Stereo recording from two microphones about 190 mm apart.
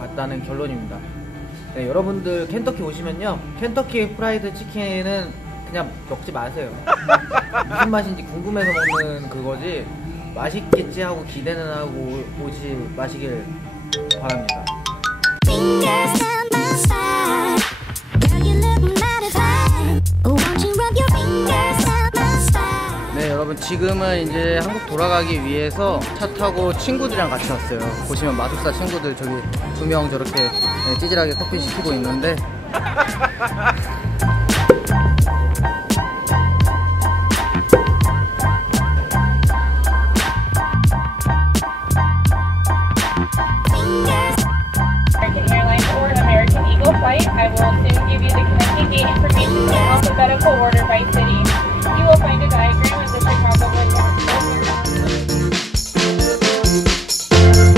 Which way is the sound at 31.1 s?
20° left (ahead or behind).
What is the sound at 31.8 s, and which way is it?
Speech, centre (ahead or behind).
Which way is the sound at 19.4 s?
Centre (ahead or behind).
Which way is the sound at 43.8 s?
Centre (ahead or behind).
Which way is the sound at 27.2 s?
15° left (ahead or behind).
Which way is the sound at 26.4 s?
Centre (ahead or behind).